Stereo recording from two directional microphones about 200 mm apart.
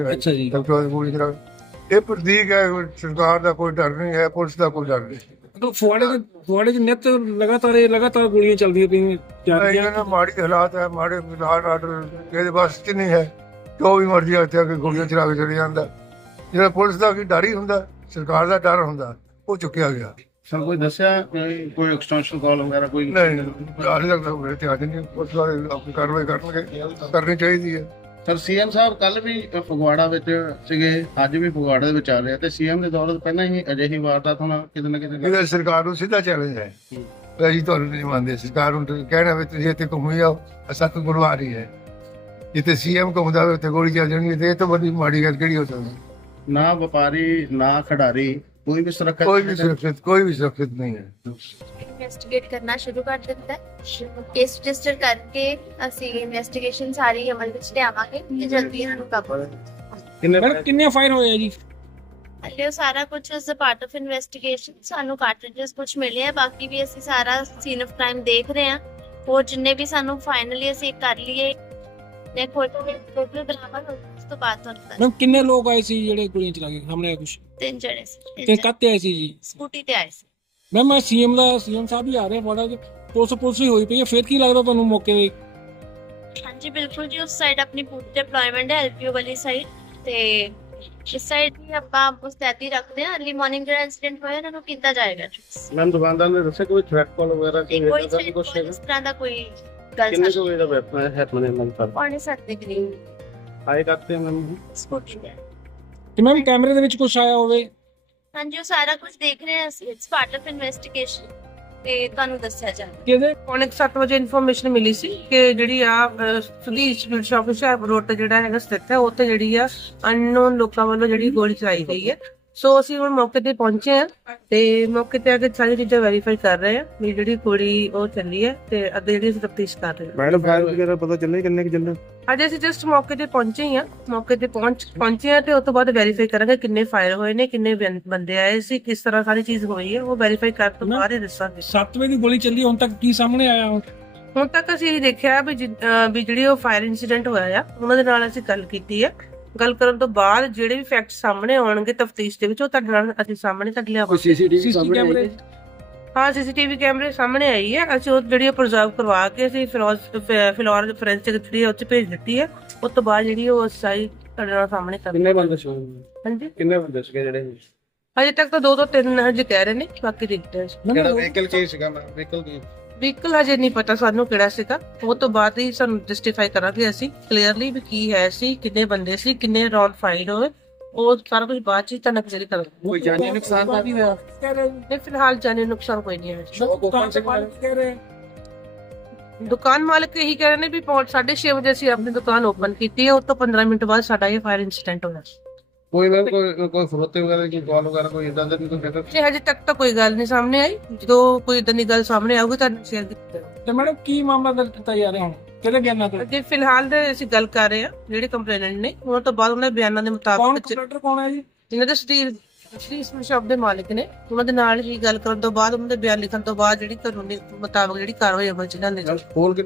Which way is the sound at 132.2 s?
15° left (ahead or behind).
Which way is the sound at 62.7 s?
Centre (ahead or behind).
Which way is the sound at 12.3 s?
15° left (ahead or behind).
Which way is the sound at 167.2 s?
40° left (ahead or behind).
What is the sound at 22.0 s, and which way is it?
Speech, 50° left (ahead or behind).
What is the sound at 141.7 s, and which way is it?
A man's voice, 40° left (ahead or behind).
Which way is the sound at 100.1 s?
55° left (ahead or behind).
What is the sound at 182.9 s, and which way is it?
Speech, 55° right (ahead or behind).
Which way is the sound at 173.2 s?
5° left (ahead or behind).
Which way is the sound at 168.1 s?
10° left (ahead or behind).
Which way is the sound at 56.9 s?
5° right (ahead or behind).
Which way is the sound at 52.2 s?
5° left (ahead or behind).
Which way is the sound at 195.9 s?
40° left (ahead or behind).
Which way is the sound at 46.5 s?
45° left (ahead or behind).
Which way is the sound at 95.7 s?
55° left (ahead or behind).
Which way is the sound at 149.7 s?
10° left (ahead or behind).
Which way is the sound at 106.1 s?
40° right (ahead or behind).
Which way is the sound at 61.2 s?
40° right (ahead or behind).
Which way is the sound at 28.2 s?
45° left (ahead or behind).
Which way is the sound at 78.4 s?
50° right (ahead or behind).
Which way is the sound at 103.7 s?
55° left (ahead or behind).